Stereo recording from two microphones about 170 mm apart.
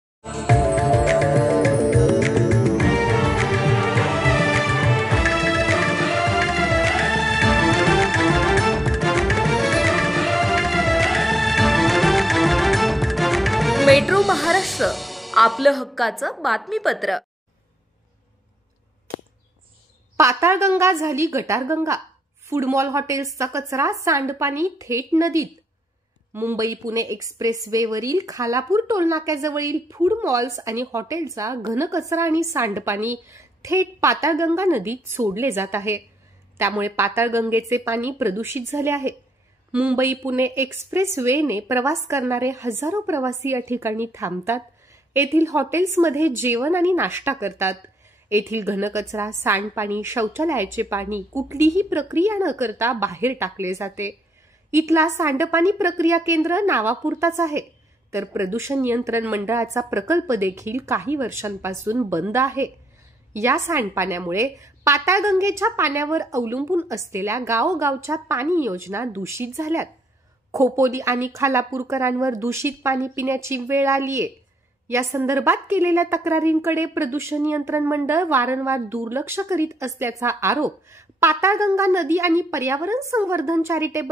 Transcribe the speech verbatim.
Metro Maharashtra, आपलं हक्काचं बातमीपत्र। पाताळगंगा झाली गटारगंगा, फूडमॉल हॉटेल्सचा कचरा सांडपाणी थेट नदीत। मुंबई पुणे एक्सप्रेसवेवरील खालापूर टोलनाक्याजवळील फूड मॉल्स आणि हॉटेलचा घनकचरा आणि सांडपाणी थेट पाताळगंगा नदीत सोडले जात आहे। त्यामुळे पाताळगंगेचे पाणी प्रदूषित झाले आहे। मुंबई पुणे एक्सप्रेसवेने प्रवास करणारे हजारो प्रवासी या ठिकाणी थांबतात। येथील हॉटेल्समध्ये जेवण आणि नाश्ता करतात। येथील घनकचरा, सांडपाणी, शौचालयाचे पाणी कुठलीही प्रक्रिया न करता बाहेर टाकले जाते। इथला सांडपाणी प्रक्रिया केंद्र नावापुरताच आहे, तर प्रदूषण नियंत्रण मंडळाचा प्रकल्प देखील काही वर्षांपासून बंद आहे। या सांडपाण्यामुळे पाताळगंगेच्या पाण्यावर अवलंबून असलेल्या गावोगावच्या पाणी योजना दूषित झाल्यात। खोपोली आणि खालापूरकरांवर दूषित पाणी पिण्याची वेळ आलीये। या संदर्भात केलेल्या तक्रारींकडे प्रदूषण नियंत्रण मंडळ वारंवार दुर्लक्ष करीत असल्याचा आरोप पाताळगंगा नदी आणि पर्यावरण संवर्धन चॅरिटेबल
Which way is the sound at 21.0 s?
15° right (ahead or behind).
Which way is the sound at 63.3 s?
15° right (ahead or behind).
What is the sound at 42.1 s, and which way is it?
A woman's voice, 15° right (ahead or behind).